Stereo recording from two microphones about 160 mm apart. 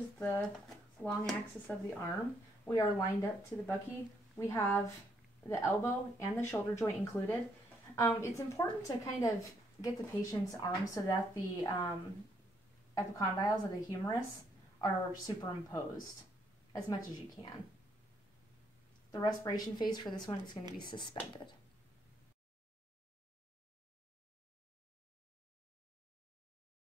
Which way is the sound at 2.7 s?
20° left (ahead or behind).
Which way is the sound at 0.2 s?
10° left (ahead or behind).